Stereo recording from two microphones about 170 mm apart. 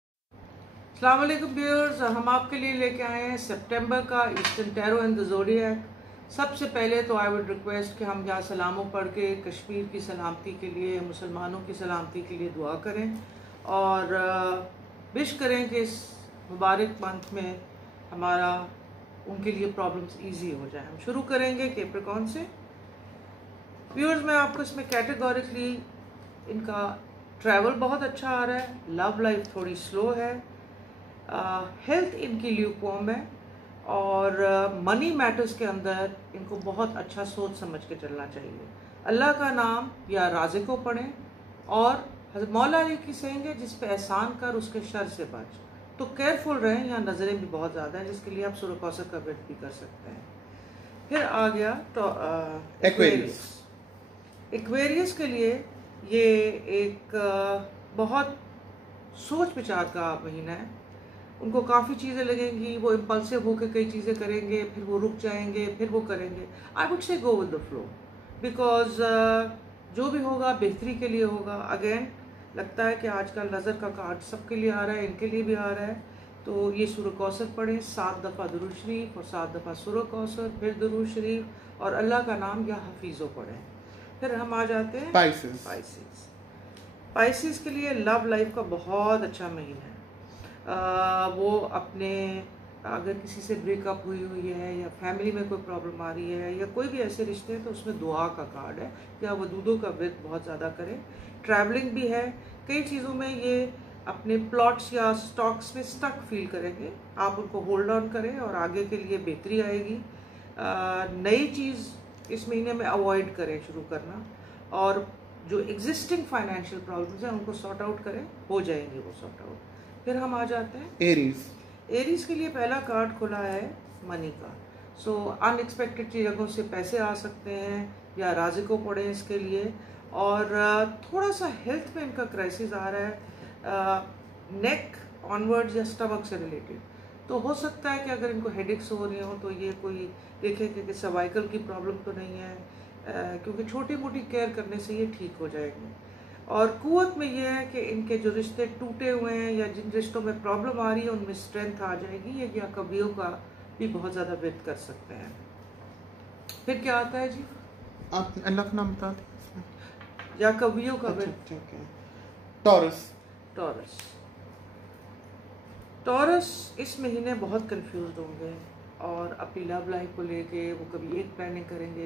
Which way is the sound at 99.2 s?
5° right (ahead or behind).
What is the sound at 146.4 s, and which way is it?
A woman's voice, 5° right (ahead or behind).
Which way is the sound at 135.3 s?
5° right (ahead or behind).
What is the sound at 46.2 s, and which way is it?
Speech, 5° right (ahead or behind).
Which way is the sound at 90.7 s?
5° right (ahead or behind).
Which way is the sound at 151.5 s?
5° right (ahead or behind).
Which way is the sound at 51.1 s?
Centre (ahead or behind).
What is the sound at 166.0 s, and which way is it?
Speech, 5° right (ahead or behind).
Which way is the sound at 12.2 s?
5° right (ahead or behind).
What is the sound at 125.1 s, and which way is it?
Speech, 5° right (ahead or behind).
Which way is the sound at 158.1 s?
15° right (ahead or behind).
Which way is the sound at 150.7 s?
5° right (ahead or behind).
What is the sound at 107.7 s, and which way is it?
Speech, 5° right (ahead or behind).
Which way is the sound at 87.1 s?
Centre (ahead or behind).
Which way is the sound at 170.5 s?
5° right (ahead or behind).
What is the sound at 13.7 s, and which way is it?
Mantra, 5° right (ahead or behind).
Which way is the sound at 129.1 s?
5° right (ahead or behind).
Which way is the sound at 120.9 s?
15° right (ahead or behind).